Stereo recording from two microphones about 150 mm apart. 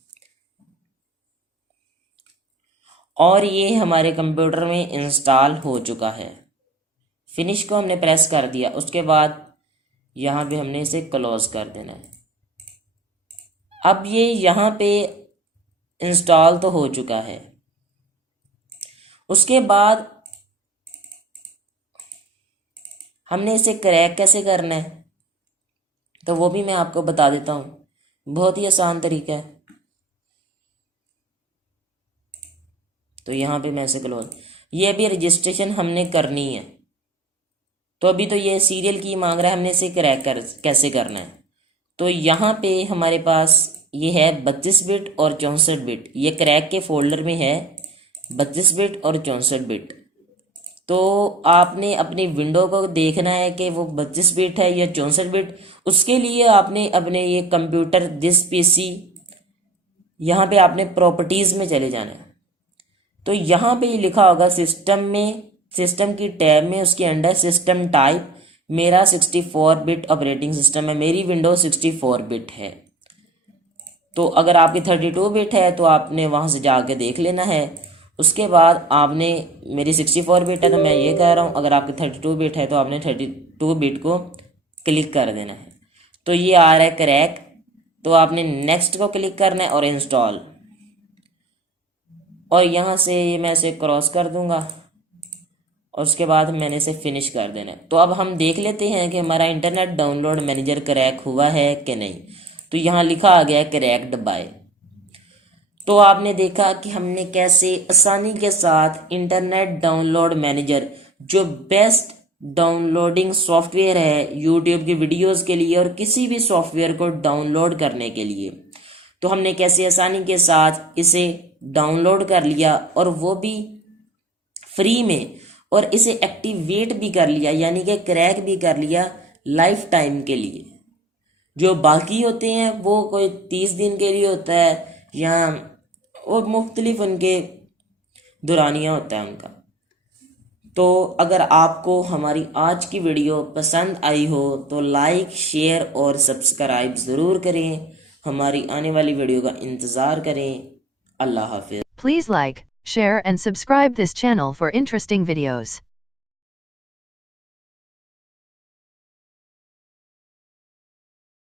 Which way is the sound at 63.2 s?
40° right (ahead or behind).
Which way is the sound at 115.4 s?
40° right (ahead or behind).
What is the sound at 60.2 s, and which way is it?
Speech, 40° right (ahead or behind).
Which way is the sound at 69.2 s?
35° right (ahead or behind).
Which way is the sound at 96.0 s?
40° right (ahead or behind).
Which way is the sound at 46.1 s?
40° right (ahead or behind).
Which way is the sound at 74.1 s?
35° right (ahead or behind).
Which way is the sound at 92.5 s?
40° right (ahead or behind).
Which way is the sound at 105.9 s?
40° right (ahead or behind).